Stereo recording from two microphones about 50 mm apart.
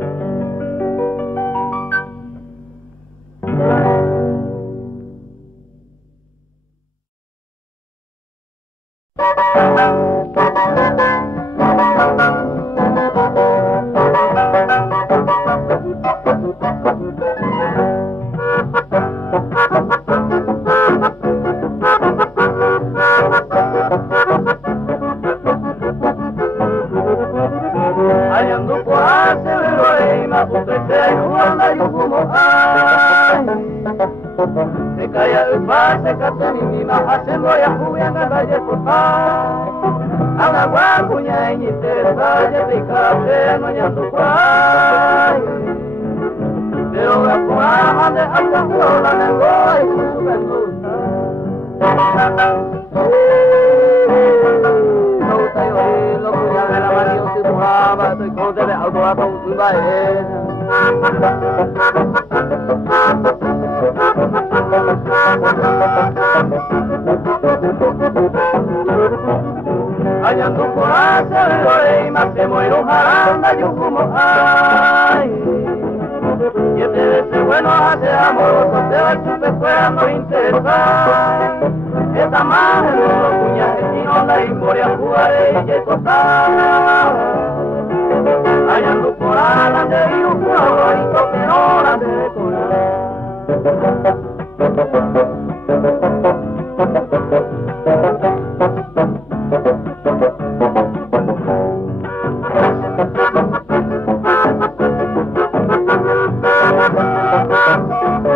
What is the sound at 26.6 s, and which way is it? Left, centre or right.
Music, left.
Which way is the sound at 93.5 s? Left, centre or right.
Left.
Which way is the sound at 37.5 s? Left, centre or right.
Left.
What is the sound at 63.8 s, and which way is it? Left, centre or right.
Brass instrument, left.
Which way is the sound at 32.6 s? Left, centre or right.
Left.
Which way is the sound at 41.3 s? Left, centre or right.
Left.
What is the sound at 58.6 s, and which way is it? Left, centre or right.
Music, left.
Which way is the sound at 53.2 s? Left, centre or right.
Left.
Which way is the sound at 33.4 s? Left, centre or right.
Left.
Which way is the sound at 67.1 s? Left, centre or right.
Left.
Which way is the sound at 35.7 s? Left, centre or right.
Left.